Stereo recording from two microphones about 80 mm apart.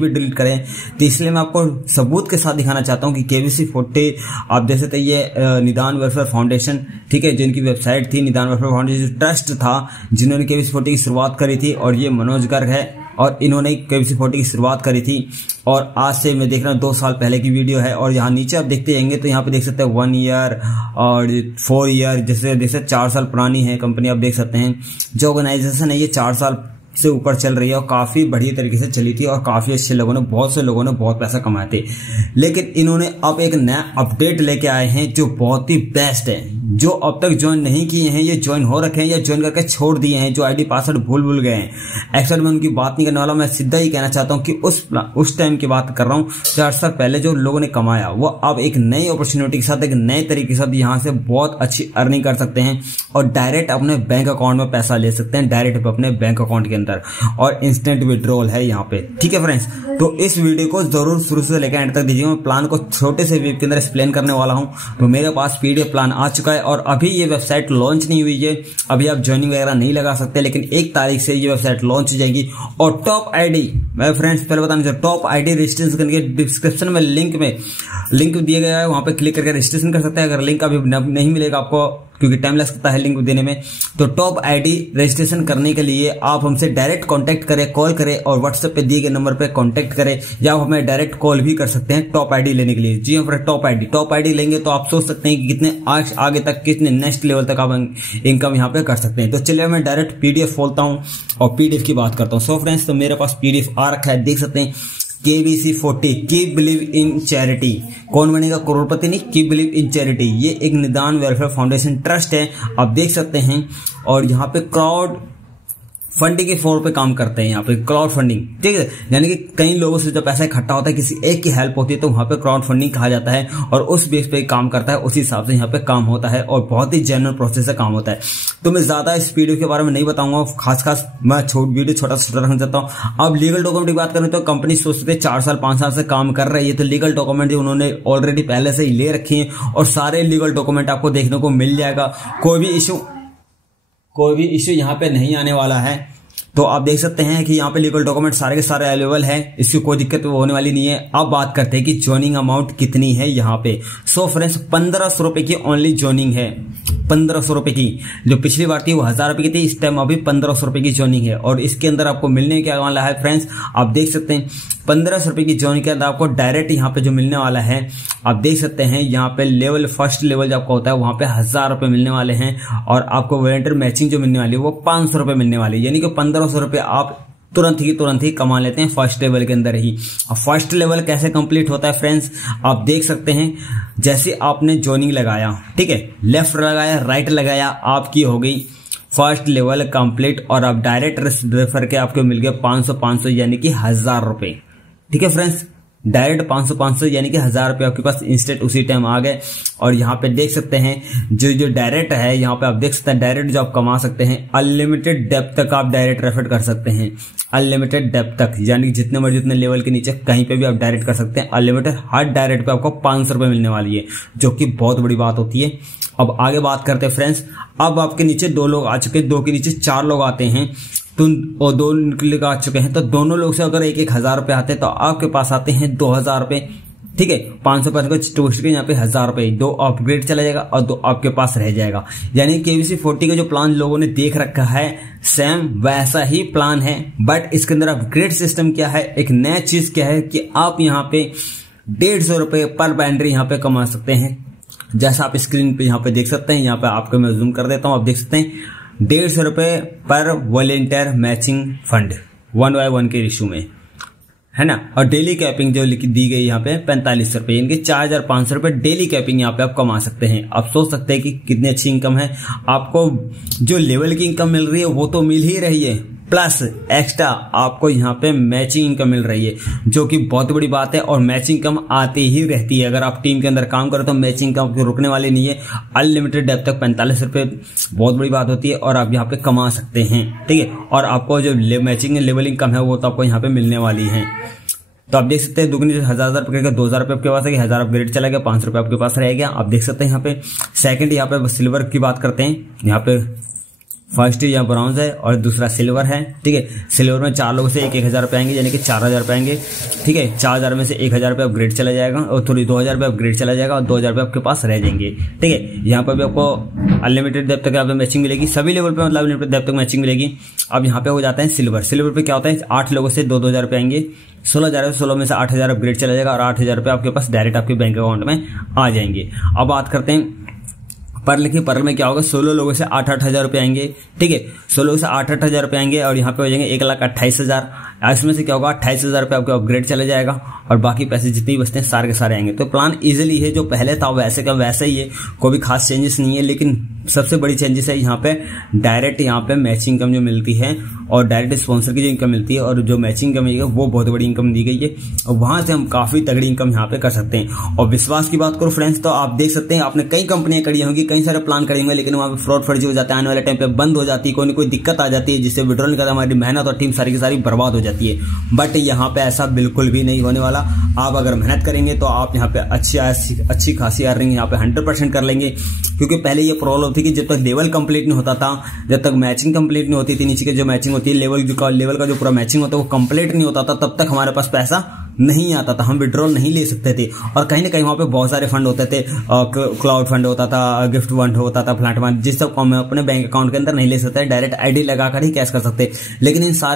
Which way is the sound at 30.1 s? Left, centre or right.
Right.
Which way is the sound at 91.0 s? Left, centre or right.
Right.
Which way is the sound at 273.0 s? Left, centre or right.
Centre.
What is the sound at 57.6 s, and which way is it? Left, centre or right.
Speech, right.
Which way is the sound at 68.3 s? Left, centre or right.
Right.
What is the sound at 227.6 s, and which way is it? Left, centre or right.
A man's voice, right.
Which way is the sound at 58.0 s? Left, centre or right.
Right.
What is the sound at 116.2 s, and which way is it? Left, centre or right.
A man's voice, right.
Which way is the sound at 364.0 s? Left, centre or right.
Right.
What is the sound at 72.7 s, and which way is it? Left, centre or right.
A man's voice, right.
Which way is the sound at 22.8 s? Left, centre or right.
Right.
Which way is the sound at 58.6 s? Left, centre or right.
Right.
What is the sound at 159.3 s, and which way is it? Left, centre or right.
A man's voice, right.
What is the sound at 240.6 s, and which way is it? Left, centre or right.
A man's voice, right.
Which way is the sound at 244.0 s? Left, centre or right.
Right.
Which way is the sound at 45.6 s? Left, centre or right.
Right.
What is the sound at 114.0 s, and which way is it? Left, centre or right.
A man's voice, right.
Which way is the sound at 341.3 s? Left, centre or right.
Right.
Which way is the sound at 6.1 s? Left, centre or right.
Right.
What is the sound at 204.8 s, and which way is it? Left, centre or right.
A man's voice, right.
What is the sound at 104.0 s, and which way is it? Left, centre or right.
Speech, right.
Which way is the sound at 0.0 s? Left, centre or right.
Right.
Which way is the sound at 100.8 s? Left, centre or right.
Right.